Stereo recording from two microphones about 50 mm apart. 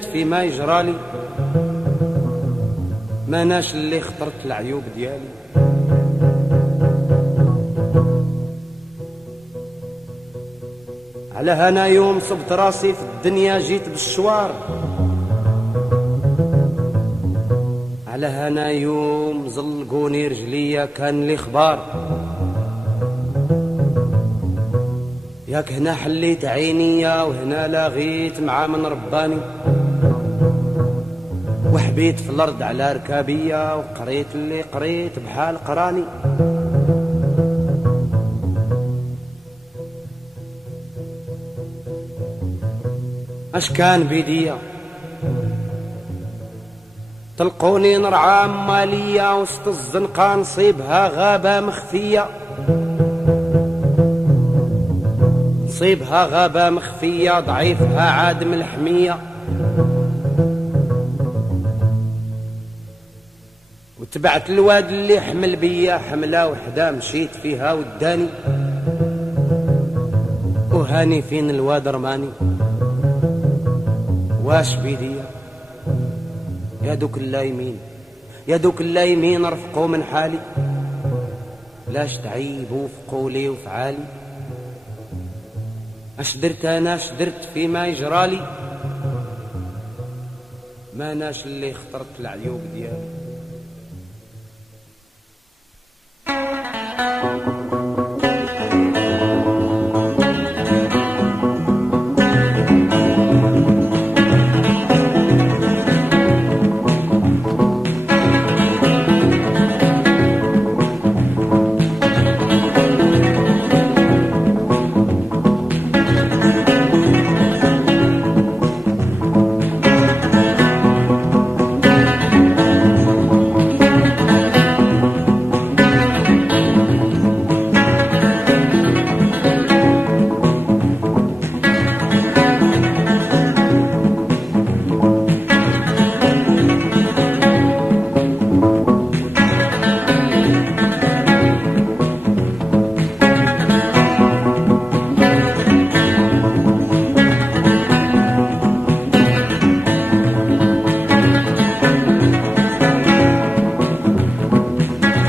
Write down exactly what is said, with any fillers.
فيما يجرالي ماناش اللي اخترت العيوب ديالي، على هنا يوم صبت راسي في الدنيا جيت بالشوار، على هنا يوم زلقوني رجليا كان لي خبار، ياك هنا حليت عينيا وهنا لاغيت مع من رباني، وحبيت في الارض على ركابية وقريت اللي قريت بحال قراني، اش كان بيديا تلقوني نرعى مالية وسط الزنقة نصيبها غابة مخفية، نصيبها غابة مخفية ضعيفها عادم الحمية، وتبعت الواد اللي حمل بيا حملة وحدة مشيت فيها وداني، وهاني فين الواد رماني، واش بيديا يا دوك اللايمين يا دوك اللايمين رفقوا من حالي، لاش تعيبوا في قولي وفي عالي، اش درت انا اش درت فيما يجرالي، ماناش اللي اخترت العيوب ديالي.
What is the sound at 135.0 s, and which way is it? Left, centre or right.
Music, right.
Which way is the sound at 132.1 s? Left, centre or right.
Right.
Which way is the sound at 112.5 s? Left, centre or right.
Right.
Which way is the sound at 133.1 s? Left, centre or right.
Right.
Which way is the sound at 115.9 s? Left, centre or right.
Right.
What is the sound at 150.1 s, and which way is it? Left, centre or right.
Music, right.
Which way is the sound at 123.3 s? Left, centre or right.
Right.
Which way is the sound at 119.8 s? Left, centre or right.
Right.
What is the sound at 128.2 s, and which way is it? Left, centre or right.
Music, right.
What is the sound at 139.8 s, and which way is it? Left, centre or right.
Music, right.